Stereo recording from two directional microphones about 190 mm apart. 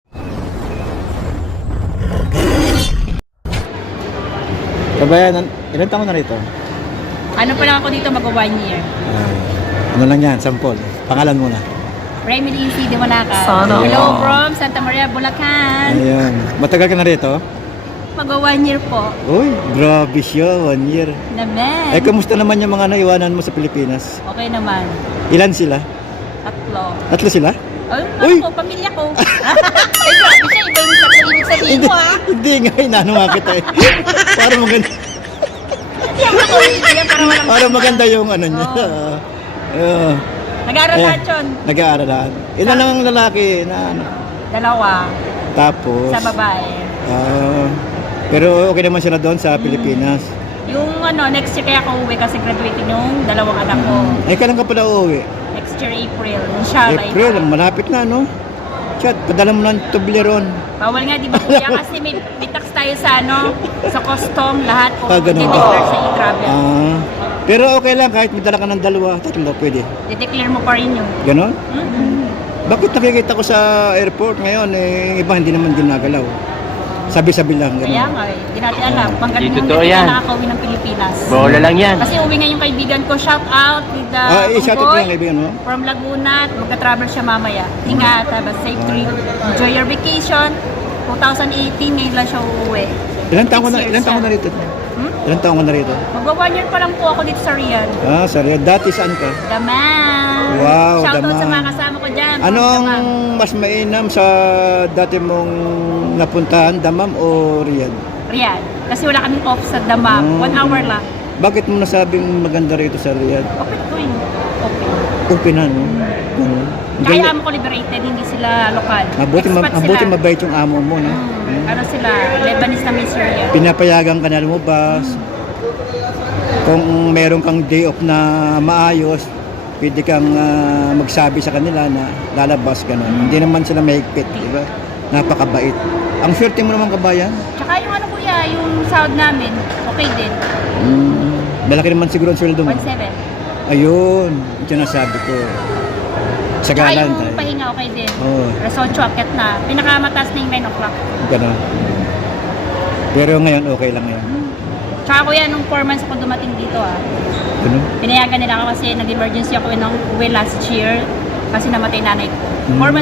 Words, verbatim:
Kabayan, ilan taon na rito? Ano pa lang ako dito, mag one year. Uh, ano lang yan, sample. Pangalan muna. Remy Lindsay de Monaca. Hello from Santa Maria, Bulacan. Ayan. Matagal ka na rito? Mag one year po. Uy, grabe siya, one year. Naman. Eh, kamusta naman yung mga naiwanan mo sa Pilipinas? Okay naman. Ilan sila? Tatlo. Tatlo sila? Oh, uy! Ako, pamilya ko. Ay, grabe siya, iba yung sa ibig sabihin mo, ha? Hindi nga, inano nga kita eh. Para maganda. Para maganda yung ano niya. Oh. Uh, Nag-aaralan yun. Nag-aaralan. Ilan lang ang lalaki na ano? Dalawa. Tapos? Sa babae. Uh, pero okay naman sila doon sa hmm. Pilipinas. Yung ano, next year kaya ako uwi kasi graduating yung dalawang anak ko. Hmm. Eh, kailan ka pala uuwi? Next year, April. Inshallah. April, malapit na, no? Chat, padala mo ng Toblerone. Bawal nga, di ba kuya? Kasi may, may tax tayo sa ano, sa custom, lahat po. Pag gano'n. De-declare sa e-travel. Ah, pero okay lang, kahit may dala ka ng dalawa, tatlo, pwede. De-declare mo pa rin yun. Gano'n? Mm-hmm. Bakit nakikita ko sa airport ngayon, eh, iba hindi naman ginagalaw. Sabi-sabi lang. Ganun. Kaya nga, eh, hindi natin alam. Panggalingan natin na nakakauwi ng Pilipinas. Bola lang yan. Kasi uwi nga yung kaibigan ko, shout out with the ah, eh, shout out yung kaibigan mo? From Laguna, magka-travel siya mamaya. Ingat, have a safe trip. Enjoy your vacation. twenty eighteen, ngayon lang siya uuwi. Ilan taon na, ilan taon na rito? Hmm? Ilan taon na rito? Magwa-one year pa lang po ako dito sa Riyadh. Ah, sa Riyadh. Dati saan ka? Daman. Wow, shout Daman. Out sa mga kasama ko dyan. Anong mas mainam sa dati mong napuntahan, Daman o Riyadh? Riyadh. Kasi wala kaming off sa Daman. Hmm. One hour lang. Bakit mo nasabing maganda rito sa Riyadh? Open ko yun. Open. Open na, no? Hmm. Kaya amo ko liberated, hindi sila lokal. Mabuti, mabuti mabait yung amo mo, no? Hmm. Hmm. Ano sila? Lebanese na Syria. Pinapayagan ka na lumabas. Hmm. Kung meron kang day off na maayos, pwede kang uh, magsabi sa kanila na lalabas ka na. Hmm. Hindi naman sila mahigpit, di ba? Napakabait. Ang swerte mo naman, kabayan. Tsaka yung ano kuya, yung sahod namin, okay din. Hmm. Malaki naman siguro ang sweldo mo. one seven. Ayun, ito nasabi ko. Sagalan tayo. Yung pahinga okay din. Oh. Resoncho, akit na. Pinakamataas na yung nine o'clock. Gano'n. Pero ngayon, okay lang ngayon. Hmm. Tsaka kuya, nung four months ako dumating dito ah. Gano'n? Pinayagan nila ako kasi nag-emergency ako nung uwi last year kasi namatay nanay ko. Hmm. four months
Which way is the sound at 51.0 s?
5° left (ahead or behind).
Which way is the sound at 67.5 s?
45° left (ahead or behind).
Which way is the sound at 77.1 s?
45° left (ahead or behind).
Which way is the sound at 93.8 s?
45° left (ahead or behind).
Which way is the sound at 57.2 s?
40° left (ahead or behind).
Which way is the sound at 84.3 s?
40° left (ahead or behind).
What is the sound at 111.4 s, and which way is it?
Speech, 45° left (ahead or behind).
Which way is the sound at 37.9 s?
40° left (ahead or behind).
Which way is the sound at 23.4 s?
45° left (ahead or behind).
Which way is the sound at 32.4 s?
40° left (ahead or behind).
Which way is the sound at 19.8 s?
40° left (ahead or behind).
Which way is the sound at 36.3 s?
Centre (ahead or behind).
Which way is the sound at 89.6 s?
10° left (ahead or behind).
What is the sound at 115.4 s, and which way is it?
Speech, 45° left (ahead or behind).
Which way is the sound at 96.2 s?
5° left (ahead or behind).